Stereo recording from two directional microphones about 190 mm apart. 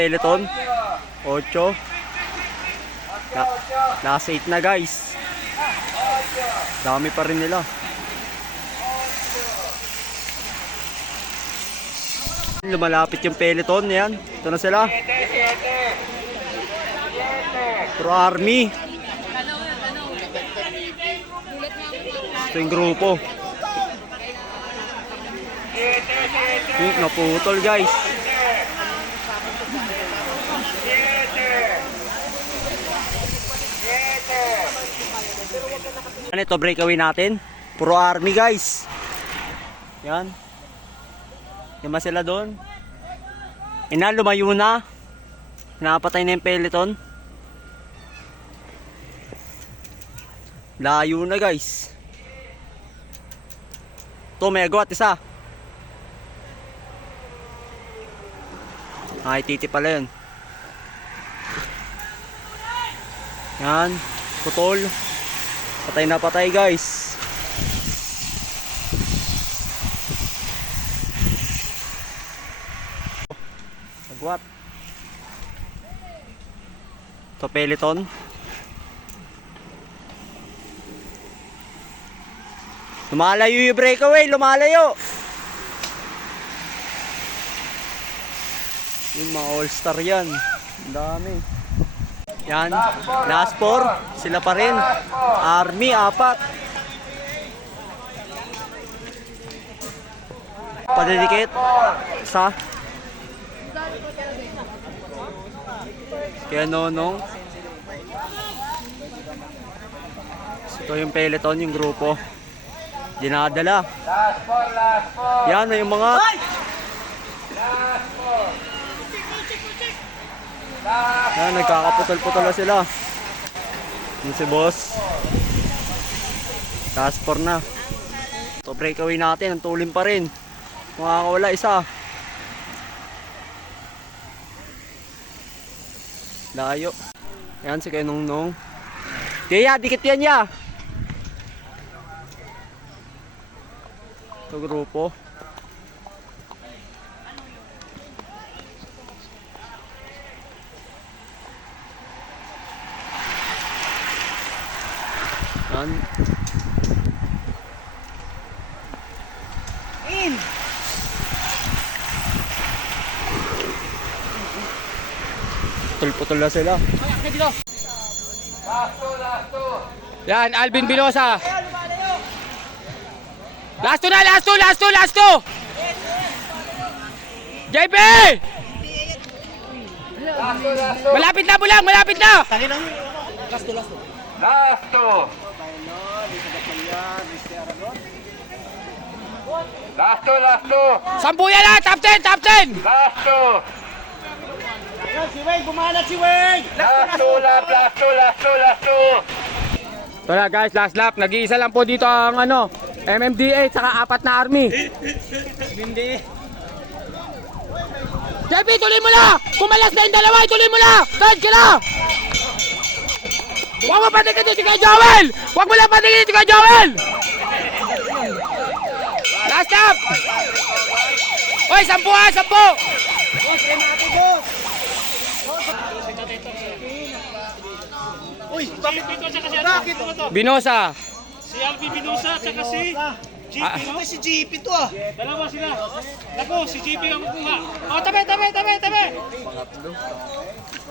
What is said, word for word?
Skeleton ocho. Na, last eight na guys. Dami pa rin nila. Lumalapit yung peloton. Yan. Ito na sila. Pro Army. Ito yung grupo. Yung naputol guys. Ano ito breakaway natin? Pro Army guys. Yan. Yung sila doon. Ina, lumayo na. Napatay na yung peloton. Layo na guys. Ito may agwat isa. Ay titi pala yun. Yan. Putol. Patay na patay guys. Agwat. Ito peloton. Lumalayo yung breakaway. Lumalayo. Yung mga all star yan. Ang dami. Yan. Last four. Sila pa rin. Army apat. Padidikit. Sa kaya nonong. Ito yung peloton, yung grupo. Dinadala. Yan na yung mga yan, nagkakaputol-putol na sila. Yung si boss. Task four na. Ito breakaway natin, ang tulin pa rin. Makakawala isa. Layo. Yan si kay Nongnong. Kaya dikit yan ya. Ito grupo. Yan. In. Putol-putol na sila. Yan, Alvin Bilosa. Last two na, last two, last two, last two. J P! Malapit na, Bulang, malapit na. Last two, last two. Last two. Last two, last two. Sampu yan na, top ten, top ten. Last two. Si Weng, bumanat si Weng. Last two lap, last two, last two, last two. Ito na guys, last lap. Nag-iisa lang po dito ang ano, M M D A saka apat na Army. Hindi. J P, tuloy mo na! Kumalas na yung dalawa, tuloy mo na! Touch ka na! Huwag mo patigin dito kay Joel! Huwag mo lang patigin dito kay Joel! Last lap! Hoy, sampu ha, sampu! Boss, remate boss! Uy, bakit dito siya kasi ano? Binosa. Si Albi Binosa at saka si G P, no? Si G P to ah. Dalawa sila. Ako, si G P ang kukuha. O, tabi, tabi, tabi, tabi.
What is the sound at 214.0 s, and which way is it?
Speech, 10° right (ahead or behind).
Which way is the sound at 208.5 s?
20° right (ahead or behind).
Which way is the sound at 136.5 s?
Centre (ahead or behind).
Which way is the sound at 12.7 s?
Centre (ahead or behind).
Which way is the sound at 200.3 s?
10° right (ahead or behind).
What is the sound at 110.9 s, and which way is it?
A man's voice, 5° right (ahead or behind).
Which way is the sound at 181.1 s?
5° right (ahead or behind).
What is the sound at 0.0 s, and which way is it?
Speech, 5° left (ahead or behind).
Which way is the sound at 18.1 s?
Centre (ahead or behind).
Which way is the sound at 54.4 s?
Centre (ahead or behind).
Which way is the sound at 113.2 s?
5° right (ahead or behind).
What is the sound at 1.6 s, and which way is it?
Speech, 10° left (ahead or behind).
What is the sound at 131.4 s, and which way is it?
Speech, centre (ahead or behind).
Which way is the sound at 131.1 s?
10° right (ahead or behind).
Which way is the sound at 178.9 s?
45° left (ahead or behind).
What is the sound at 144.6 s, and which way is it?
Speech, 5° right (ahead or behind).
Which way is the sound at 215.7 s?
15° left (ahead or behind).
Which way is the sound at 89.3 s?
10° right (ahead or behind).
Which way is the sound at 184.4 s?
30° right (ahead or behind).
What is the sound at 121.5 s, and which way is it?
A man's voice, centre (ahead or behind).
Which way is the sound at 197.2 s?
40° right (ahead or behind).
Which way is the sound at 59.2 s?
5° left (ahead or behind).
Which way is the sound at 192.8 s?
35° right (ahead or behind).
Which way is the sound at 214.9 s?
Centre (ahead or behind).